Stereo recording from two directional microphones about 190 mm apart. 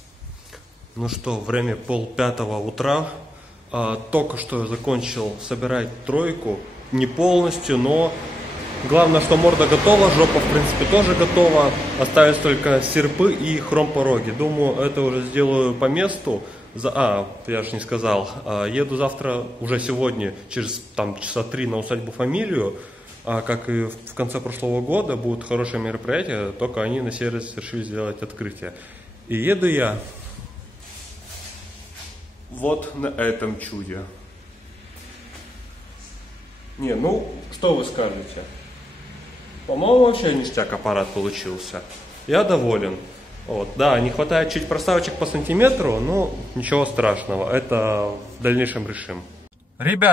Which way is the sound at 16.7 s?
5° right (ahead or behind).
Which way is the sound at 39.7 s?
30° left (ahead or behind).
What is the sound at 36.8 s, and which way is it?
Speech, 15° left (ahead or behind).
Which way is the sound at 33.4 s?
10° left (ahead or behind).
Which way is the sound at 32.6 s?
10° left (ahead or behind).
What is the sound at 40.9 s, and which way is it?
A man's voice, centre (ahead or behind).